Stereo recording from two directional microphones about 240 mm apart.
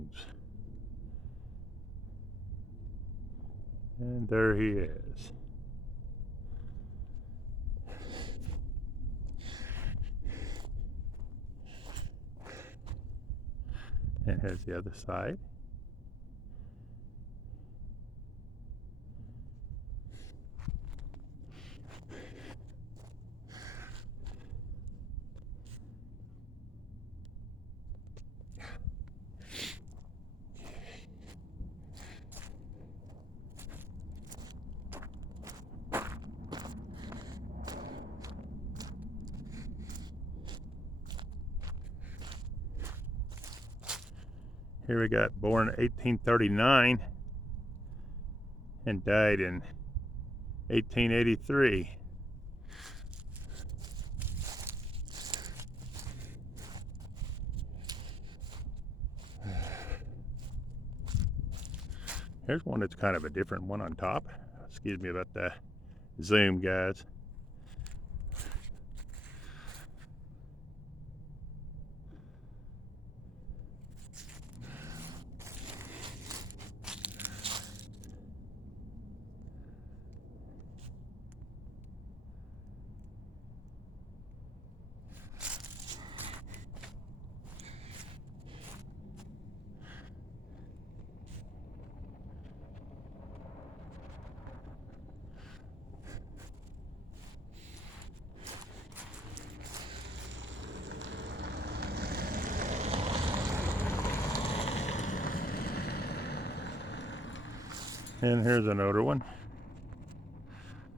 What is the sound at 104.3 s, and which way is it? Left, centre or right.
Boat, left.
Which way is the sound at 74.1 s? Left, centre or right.
Centre.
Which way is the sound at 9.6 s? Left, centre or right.
Centre.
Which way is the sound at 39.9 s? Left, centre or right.
Centre.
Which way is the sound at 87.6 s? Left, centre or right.
Right.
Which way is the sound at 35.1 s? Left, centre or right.
Centre.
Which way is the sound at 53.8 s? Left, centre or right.
Centre.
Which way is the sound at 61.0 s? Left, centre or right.
Centre.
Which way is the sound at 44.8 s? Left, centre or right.
Centre.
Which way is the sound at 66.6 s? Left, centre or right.
Centre.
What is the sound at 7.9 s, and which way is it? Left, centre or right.
Gasp, centre.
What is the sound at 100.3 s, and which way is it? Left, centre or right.
Vehicle, right.